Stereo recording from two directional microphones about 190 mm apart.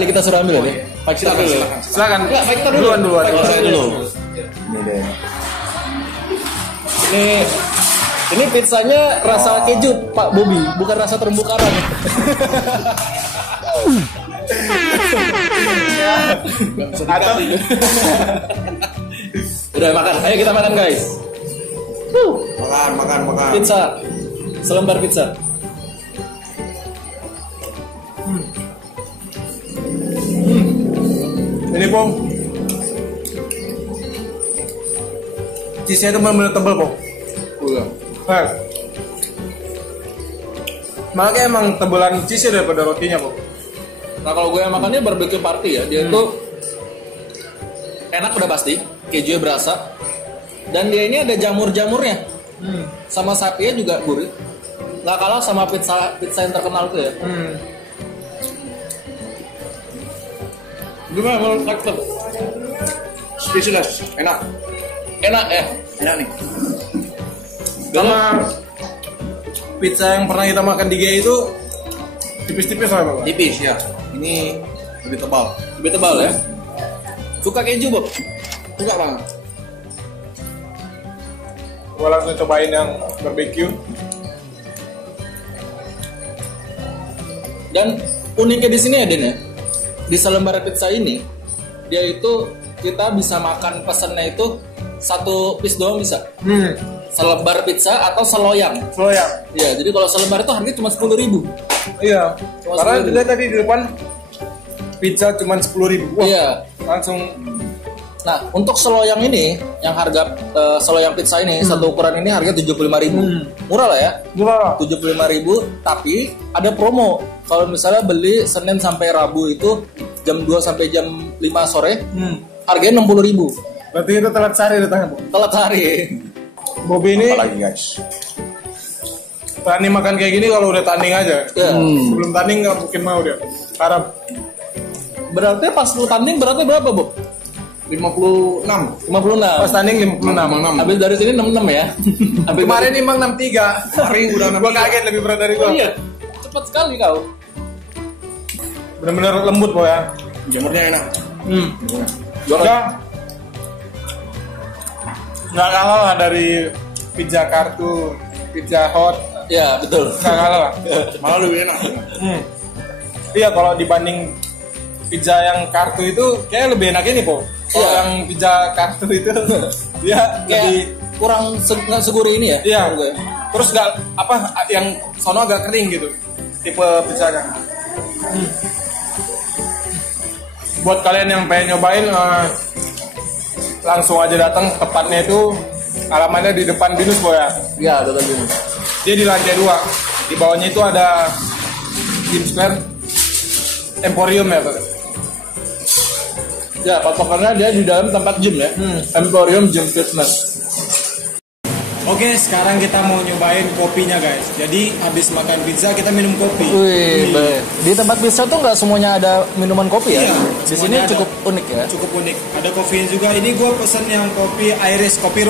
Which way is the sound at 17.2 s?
35° right (ahead or behind).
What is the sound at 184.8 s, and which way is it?
Speech, 10° right (ahead or behind).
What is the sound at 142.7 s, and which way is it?
A man's voice, 10° right (ahead or behind).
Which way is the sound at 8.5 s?
20° right (ahead or behind).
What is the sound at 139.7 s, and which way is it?
A man's voice, 5° right (ahead or behind).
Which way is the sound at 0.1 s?
30° right (ahead or behind).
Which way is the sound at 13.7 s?
Centre (ahead or behind).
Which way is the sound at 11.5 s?
Centre (ahead or behind).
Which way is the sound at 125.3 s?
20° right (ahead or behind).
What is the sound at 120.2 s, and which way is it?
Speech, 20° right (ahead or behind).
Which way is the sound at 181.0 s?
10° right (ahead or behind).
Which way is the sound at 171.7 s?
30° right (ahead or behind).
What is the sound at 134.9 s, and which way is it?
Speech, 20° right (ahead or behind).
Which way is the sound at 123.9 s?
10° right (ahead or behind).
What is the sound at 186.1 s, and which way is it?
Speech, 15° right (ahead or behind).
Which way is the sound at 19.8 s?
35° right (ahead or behind).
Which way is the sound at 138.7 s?
25° right (ahead or behind).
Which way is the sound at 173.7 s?
10° right (ahead or behind).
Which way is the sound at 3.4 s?
35° right (ahead or behind).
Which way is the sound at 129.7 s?
Centre (ahead or behind).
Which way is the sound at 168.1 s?
5° right (ahead or behind).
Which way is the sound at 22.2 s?
35° right (ahead or behind).